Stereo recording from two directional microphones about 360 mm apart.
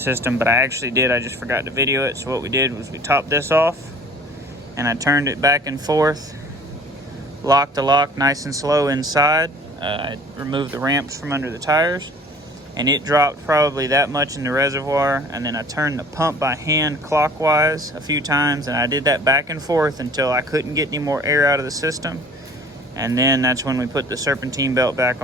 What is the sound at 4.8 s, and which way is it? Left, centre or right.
Speech, centre.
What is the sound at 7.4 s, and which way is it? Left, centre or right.
Speech, centre.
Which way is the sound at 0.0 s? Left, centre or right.
Centre.